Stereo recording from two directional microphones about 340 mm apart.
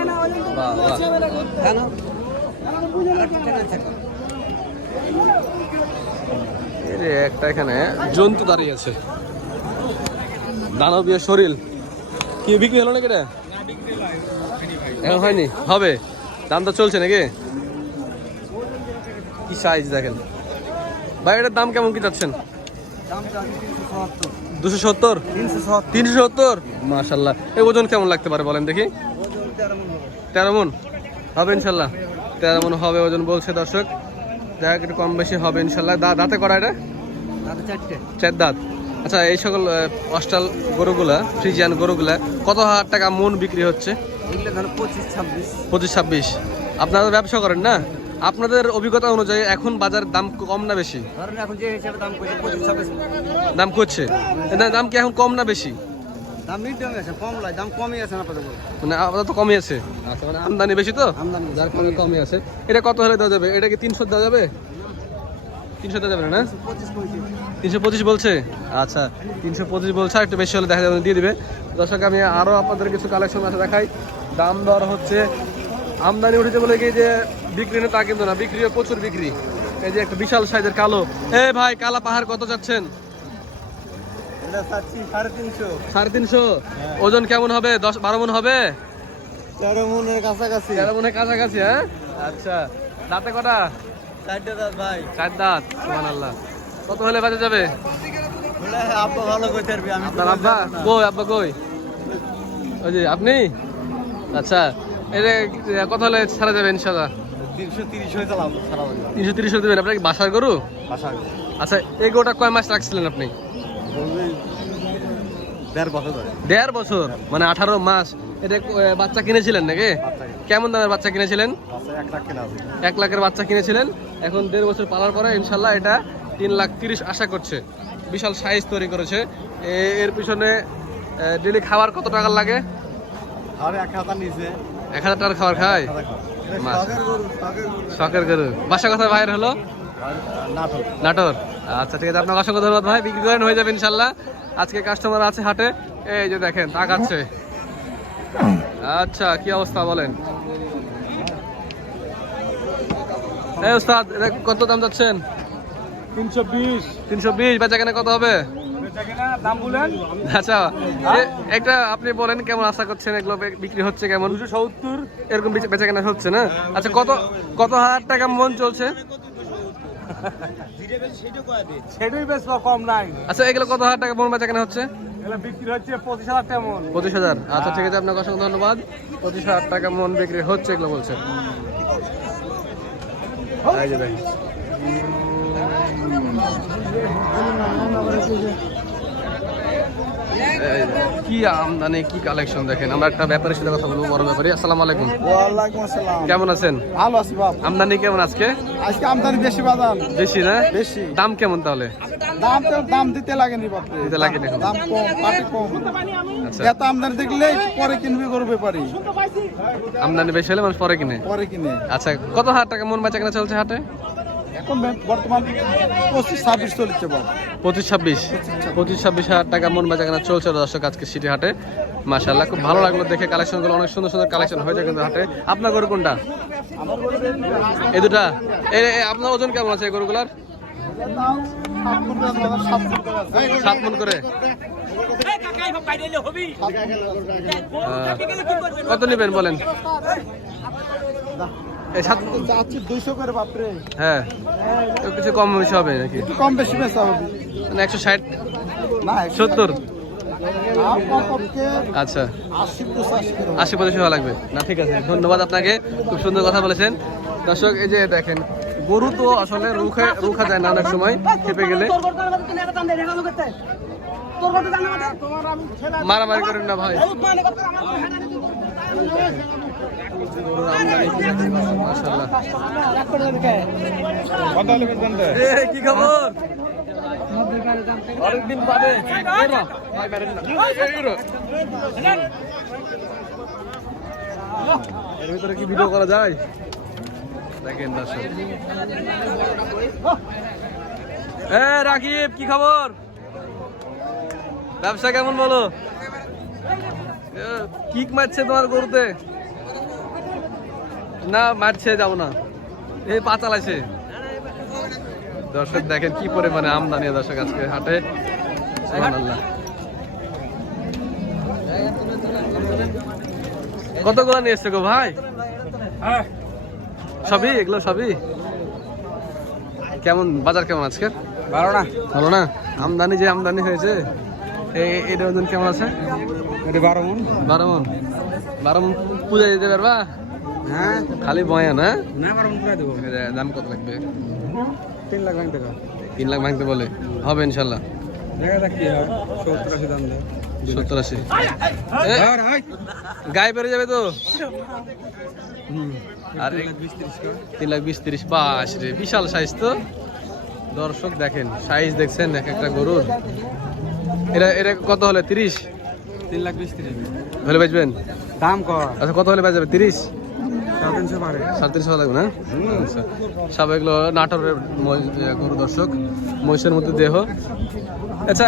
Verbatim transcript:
কেন একটা এখানে জন্তু দাঁড়িয়ে আছে, দানবীয় শরীর। কি বিক্রি হলো নাকি রে? এখন হয়নি, হবে। দাম তো চলছে নাকি? কি সাইজ দেখেন ভাই, এটার দাম কেমন কি যাচ্ছেন? দুশো সত্তর তিনশো সত্তর মাশাল্লাহ। এই ওজন কেমন লাগতে পারে বলেন দেখি? তেরো মন হবে ইনশাল্লাহ, তেরো মন হবে ওজন বলছে দর্শক। যাই হোক একটু কম বেশি হবে ইনশাল্লাহ। দাঁতে করা এটা? চার দাঁত। আচ্ছা, এই সকল অস্টাল গরুগুলা, ফ্রিজিয়ান গরুগুলা কত হাজার টাকা মন বিক্রি হচ্ছে? পঁচিশ ছাব্বিশ। আপনারা ব্যবসা করেন না, আপনাদের অভিজ্ঞতা অনুযায়ী এখন বাজারের দাম কম না বেশি? দাম করছে, দাম কি এখন কম না বেশি? মানে আপাতত তো কমই আছে। আচ্ছা, মানে আমদানি বেশি তো যার কারণে কমই আছে। এটা কত হলে দেওয়া যাবে? এটা কি তিনশো দেওয়া যাবে? তিনশো দেওয়া যাবে না? তিনশো পঁচিশ বলছে। আচ্ছা, তিনশো পঁচিশ বলছে, আর একটু বেশি হলে দেখা যাবে দিয়ে দিবে। দর্শক আমি আরও আপনাদের কিছু কালেকশন আছে দেখাই। দাম দর হচ্ছে, আমদানি উঠেছে বলে কি যে বিক্রি না তা কিন্তু না, বিক্রিও প্রচুর বিক্রি। এই যে একটা বিশাল সাইজের কালো, এ ভাই কালা পাহাড় কত যাচ্ছেন? সাড়ে তিনশো। ওজন কেমন হবে? দশ বারো মন হবে? তেরো মনের কাছাকাছি। তেরো মনের কাছাকাছি। হ্যাঁ, আচ্ছা। দাঁতে কটা? চারটে দাঁত ভাই। চার দাঁত। সুবহানাল্লাহ। কত হলে বাজে যাবে? আব্বা ভালো কইতে পারবি। আমি আপনার আব্বা কই? আব্বা কই? ওই যে আপনি। আচ্ছা, এটা কত হলে ছাড়া যাবে ইনশাআল্লাহ? তিনশো তিরিশ হয়ে গেল ছাড়া যাবে। তিনশো তিরিশ হয়ে দেবেন? আপনার কি বাসার গরু? বাসার গরু। আচ্ছা, এই গরুটা কয় মাস রাখছিলেন আপনি? দেড় বছর। দেড় বছর মানে আঠারো মাস। এটা বাচ্চা কিনেছিলেন নাকি? কেমন দামের বাচ্চা কিনেছিলেন? এক লাখের বাচ্চা কিনেছিলেন। এখন দেড় বছর পালার পরে ইনশাল্লাহ এটা তিন লাখ তিরিশ আশা করছে। বিশাল সাইজ তৈরি করেছে। এর পিছনে ডেলি খাবার কত টাকা লাগে? এক হাজার টাকার খাবার খায়। শখের গরু। বাসা কথা বাইর হলো নাটোর। আচ্ছা, ঠিক আছে। আপনার অসংখ্য ধন্যবাদ ভাই। বিক্রি করেন, হয়ে যাবে ইনশাল্লাহ। আজকে কাস্টমার আছে হাটে, এই যে দেখেন তাকাচ্ছে। আচ্ছা, কি অবস্থা বলেন? এই ওস্তাদ, কত দাম যাচ্ছেন? তিনশো বিশ। তিনশো বিশ। বেচা কেনা কত হবে? আচ্ছা, একটা আপনি বলেন কেমন আশা করছেন, এগুলো বিক্রি হচ্ছে কেমন? দুশো সত্তর এরকম বেচা কেনা হচ্ছে না? আচ্ছা, কত কত হাজার টাকা মন চলছে? আচ্ছা, এগুলো কত হাজার টাকা মন বেচা কেনা হচ্ছে? পঁচিশ হাজার টাকা মন। পঁচিশ হাজার। আচ্ছা, ঠিক আছে। আপনাকে অসংখ্য ধন্যবাদ। পঁচিশ হাজার টাকা মন বিক্রি হচ্ছে এগুলো বলছে। কি আমদানি কি কালেকশন দেখেন। আমরা একটা ব্যাপারের সাথে কথা বলবো, বড় ব্যাপারী। আসসালামু আলাইকুম। ওয়ালাইকুম আসসালাম। কেমন আছেন? ভালো আছি বাপ। আমদানি কেমন আজকে? আজকে আমদানি বেশি বাজার। বেশি না? বেশি। দাম কেমন তাহলে? দাম তো দাম দিতে লাগেনি বাপ। দিতে লাগেনি, দাম কম, পাটি কম। আচ্ছা, এত আমদানি দেখলে পরে কিনবি করবে পারি। আমদানি বেশি হলে মানুষ পরে কিনে। পরে কিনে। আচ্ছা, কত হাজার টাকা মন বেচা কেনা চলছে হাটে? এখন বর্তমান পঁচিশ ছাব্বিশ চলছে বাপ। পঁচিশ ছাব্বিশ পঁচিশ ছাব্বিশ হাজার টাকা মন বেচা কেনা চলছে দর্শক আজকে সিটি হাটে। মাশাআল্লাহ, খুব ভালো লাগলো দেখে। কালেকশনগুলো অনেক সুন্দর সুন্দর কালেকশন হয়ে যায় কিন্তু হাটে। আপনার গরু কোনটা? এই দুটা। আপনার ওজন কেমন আছে এই গরুগুলার? সাত মন করে। কত নেবেন বলেন? হ্যাঁ, কিছু কম বেশি হবে নাকি? কম বেশি মানে একশো ষাট সত্তর। আচ্ছা, আশি পঁচাশি হওয়া লাগবে না? ঠিক আছে, ধন্যবাদ আপনাকে, খুব সুন্দর কথা বলেছেন। দর্শক এই যে দেখেন, গরু তো আসলে রুখে রুখা যায় না অনেক সময়, খেপে গেলে। মারামারি করেন না ভাই। কি খবর? অনেকদিন বাদে এর ভিতরে কি ভিডিও করা যায়? দেখেন দর্শক। এ রাকিব, কি খবর? ব্যবসা কেমন বলো? কিক মারছে তোমার গরুতে? না মারছে, যাবো না, এই পা চালাইছে। দর্শক দেখেন কি পরিমাণে আমদানি দর্শক আজকে হাটে। সুবহানাল্লাহ। কতগুলো নিয়ে এসছে গো ভাই? সবই এগুলো সবই? কেমন বাজার কেমন আজকে? ভালো না। ভালো না? আমদানি যে আমদানি হয়েছে, এইটার ওজন কেমন আছে? বারো মন। বারো মন বারো মন পূজা দিতে পারবা? হ্যাঁ, খালি বয়া না? দাম কত লাগবে? তিন লাখ ভাঙতে। তিন লাখ ভাঙতে বলে হবে ইনশাল্লাহ? সত্তর আশি দাম দেয়। সত্তর আশি গায়ে পেরে যাবে তো। হম, আর তিন লাখ বিশ তিরিশ বাস রে, বিশাল সাইজ তো। দর্শক দেখেন সাইজ দেখছেন এক একটা গরুর। এরা এরা কত হলে? তিরিশ। তিন লাখ বিশ তিরিশ হলে বেচবেন? দাম কত? আচ্ছা, কত হলে বেচবে? তিরিশ। সাড়ে তিনশো পারে। সাড়ে তিনশো লাগবে না? আচ্ছা, সব এগুলো নাটোরের গরু দর্শক, মহিষের মধ্যে দেহ। আচ্ছা,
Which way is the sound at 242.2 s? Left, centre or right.
Right.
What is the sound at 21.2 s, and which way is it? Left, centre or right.
Speech, centre.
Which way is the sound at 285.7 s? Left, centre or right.
Centre.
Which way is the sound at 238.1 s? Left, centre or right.
Centre.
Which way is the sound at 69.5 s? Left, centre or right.
Centre.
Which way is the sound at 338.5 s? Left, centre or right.
Left.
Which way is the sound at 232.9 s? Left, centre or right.
Centre.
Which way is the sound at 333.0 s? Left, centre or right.
Centre.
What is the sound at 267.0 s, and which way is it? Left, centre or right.
Speech, centre.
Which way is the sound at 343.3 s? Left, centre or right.
Centre.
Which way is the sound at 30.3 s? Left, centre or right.
Centre.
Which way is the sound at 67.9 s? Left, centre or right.
Centre.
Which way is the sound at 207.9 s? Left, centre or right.
Centre.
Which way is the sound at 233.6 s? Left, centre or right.
Centre.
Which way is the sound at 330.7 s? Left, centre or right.
Centre.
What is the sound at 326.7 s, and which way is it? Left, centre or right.
A man's voice, right.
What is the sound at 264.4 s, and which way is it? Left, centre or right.
Speech, centre.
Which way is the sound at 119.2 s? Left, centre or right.
Centre.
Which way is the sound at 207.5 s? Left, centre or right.
Centre.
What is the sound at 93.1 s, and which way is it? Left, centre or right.
Speech, centre.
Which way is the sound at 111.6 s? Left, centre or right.
Centre.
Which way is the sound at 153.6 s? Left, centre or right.
Centre.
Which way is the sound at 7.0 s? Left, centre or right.
Centre.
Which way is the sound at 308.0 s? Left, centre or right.
Right.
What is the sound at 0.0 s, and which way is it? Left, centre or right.
Chatter, centre.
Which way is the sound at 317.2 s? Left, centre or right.
Centre.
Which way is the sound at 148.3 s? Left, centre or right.
Centre.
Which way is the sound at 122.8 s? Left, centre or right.
Centre.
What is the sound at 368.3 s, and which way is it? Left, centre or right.
Speech, centre.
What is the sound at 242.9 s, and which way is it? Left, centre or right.
A man's voice, centre.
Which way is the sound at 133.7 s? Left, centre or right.
Centre.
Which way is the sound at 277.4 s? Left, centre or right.
Right.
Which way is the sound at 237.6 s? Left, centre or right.
Centre.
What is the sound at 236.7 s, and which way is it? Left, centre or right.
A man's voice, left.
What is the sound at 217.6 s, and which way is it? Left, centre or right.
A man's voice, centre.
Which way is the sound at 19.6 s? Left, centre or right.
Centre.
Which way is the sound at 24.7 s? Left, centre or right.
Centre.